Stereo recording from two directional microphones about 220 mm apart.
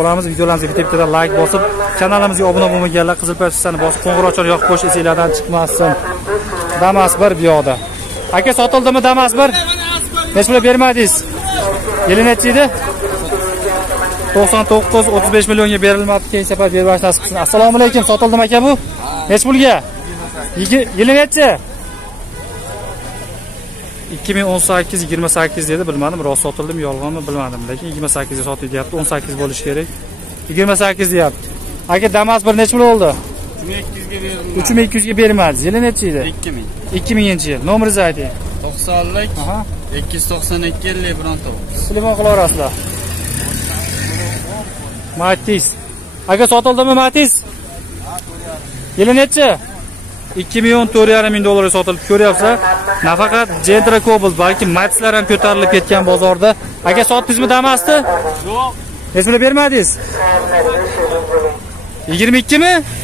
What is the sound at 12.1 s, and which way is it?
Speech, 5° left (ahead or behind).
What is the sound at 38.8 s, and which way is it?
Speech, 45° right (ahead or behind).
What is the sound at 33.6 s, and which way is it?
Speech, 45° right (ahead or behind).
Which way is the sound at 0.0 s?
15° left (ahead or behind).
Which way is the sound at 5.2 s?
15° right (ahead or behind).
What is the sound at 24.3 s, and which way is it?
Speech, centre (ahead or behind).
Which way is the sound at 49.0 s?
5° left (ahead or behind).